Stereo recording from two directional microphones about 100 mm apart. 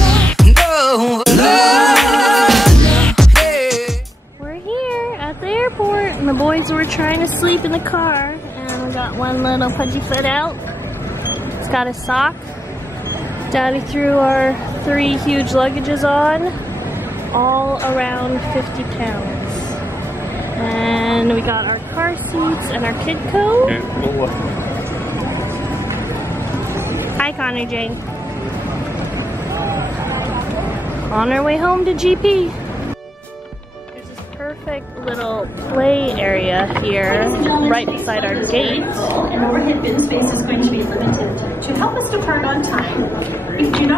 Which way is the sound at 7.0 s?
20° left (ahead or behind).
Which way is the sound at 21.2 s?
15° right (ahead or behind).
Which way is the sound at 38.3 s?
20° left (ahead or behind).